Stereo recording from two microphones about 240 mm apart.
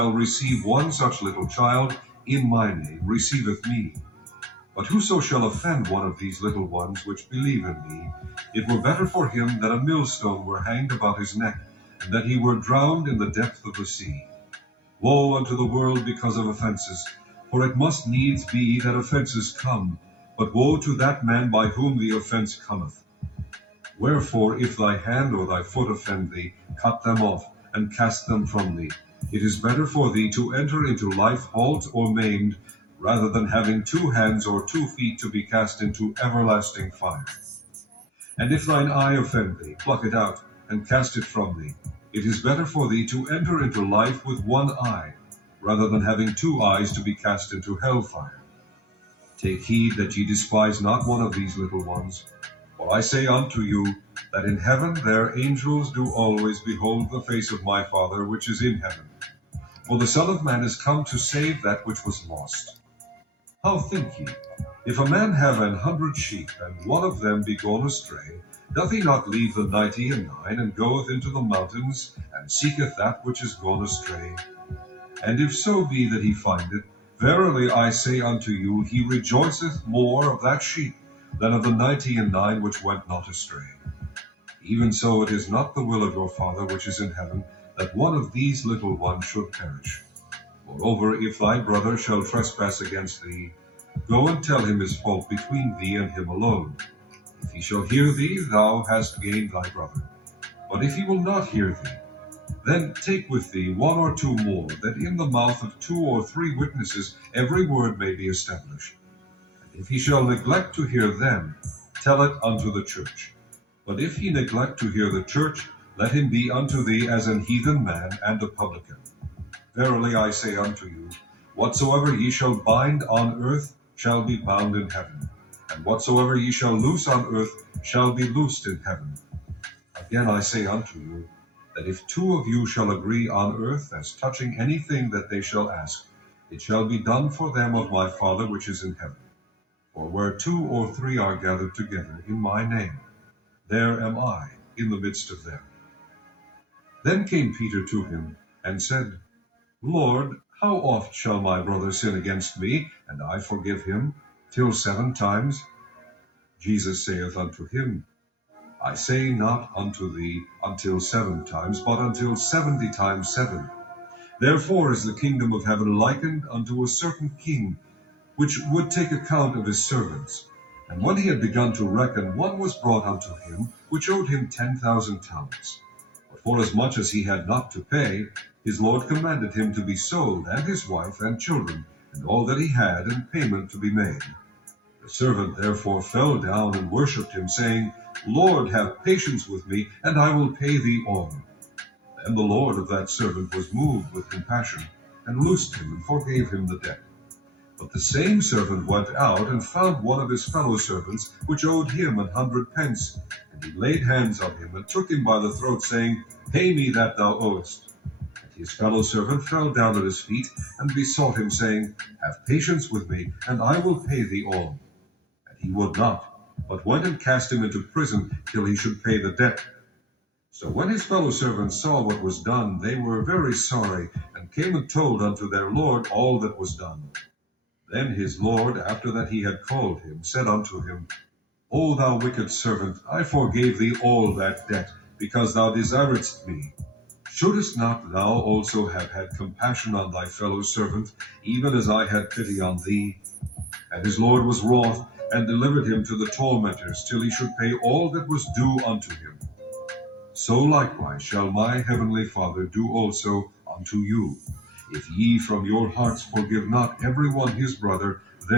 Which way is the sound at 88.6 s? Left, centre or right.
Right.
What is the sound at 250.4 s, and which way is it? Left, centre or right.
Speech, right.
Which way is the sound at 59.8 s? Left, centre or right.
Right.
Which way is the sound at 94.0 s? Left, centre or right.
Right.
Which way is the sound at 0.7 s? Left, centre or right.
Right.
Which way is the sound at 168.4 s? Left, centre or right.
Right.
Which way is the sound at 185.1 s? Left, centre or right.
Right.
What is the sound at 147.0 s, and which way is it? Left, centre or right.
Speech, right.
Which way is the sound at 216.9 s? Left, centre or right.
Right.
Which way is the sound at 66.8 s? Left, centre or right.
Right.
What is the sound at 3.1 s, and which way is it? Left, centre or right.
Speech, right.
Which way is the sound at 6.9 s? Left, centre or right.
Right.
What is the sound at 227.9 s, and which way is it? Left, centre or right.
Speech, right.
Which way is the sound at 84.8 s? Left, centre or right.
Right.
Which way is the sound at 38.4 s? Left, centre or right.
Right.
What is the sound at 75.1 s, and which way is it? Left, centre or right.
Speech, right.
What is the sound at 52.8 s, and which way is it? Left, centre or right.
Speech, right.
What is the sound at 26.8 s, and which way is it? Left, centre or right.
Speech, right.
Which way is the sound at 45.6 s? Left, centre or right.
Right.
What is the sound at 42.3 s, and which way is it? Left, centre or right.
Speech, right.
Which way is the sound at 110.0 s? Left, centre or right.
Right.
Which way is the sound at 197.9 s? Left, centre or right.
Right.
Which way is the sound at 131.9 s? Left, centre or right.
Right.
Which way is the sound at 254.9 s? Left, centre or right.
Right.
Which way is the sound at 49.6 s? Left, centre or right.
Right.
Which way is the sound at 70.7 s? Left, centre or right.
Right.